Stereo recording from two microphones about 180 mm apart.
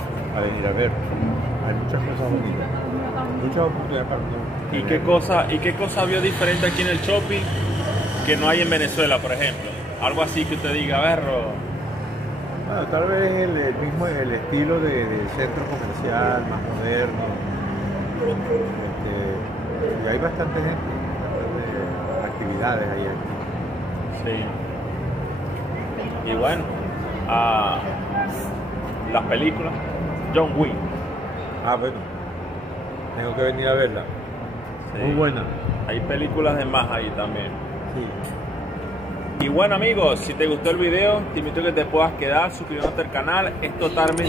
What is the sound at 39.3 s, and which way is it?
Speech, 15° left (ahead or behind).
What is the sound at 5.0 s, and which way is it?
Speech, 10° left (ahead or behind).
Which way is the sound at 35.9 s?
15° left (ahead or behind).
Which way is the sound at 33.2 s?
20° right (ahead or behind).